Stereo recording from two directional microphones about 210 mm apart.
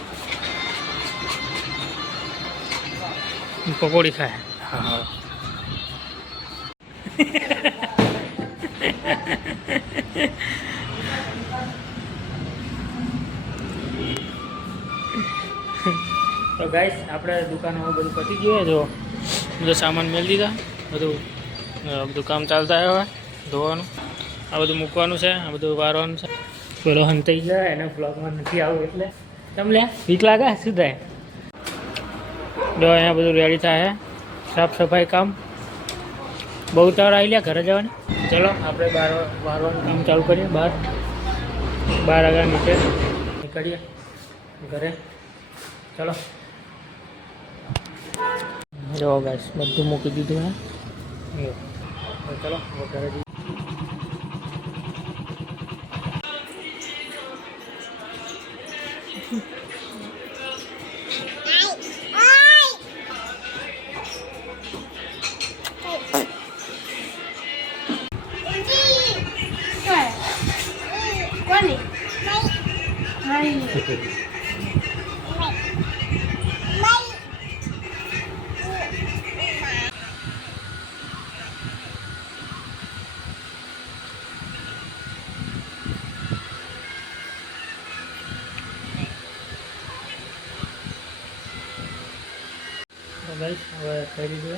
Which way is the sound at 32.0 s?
5° left (ahead or behind).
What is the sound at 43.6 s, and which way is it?
Speech, 15° right (ahead or behind).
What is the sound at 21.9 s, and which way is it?
Speech, 5° right (ahead or behind).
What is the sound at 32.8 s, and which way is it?
Speech, 5° left (ahead or behind).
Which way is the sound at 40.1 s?
35° right (ahead or behind).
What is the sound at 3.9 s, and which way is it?
Speech, 5° right (ahead or behind).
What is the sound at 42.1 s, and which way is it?
Speech, centre (ahead or behind).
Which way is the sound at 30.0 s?
Centre (ahead or behind).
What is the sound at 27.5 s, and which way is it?
Speech, 10° right (ahead or behind).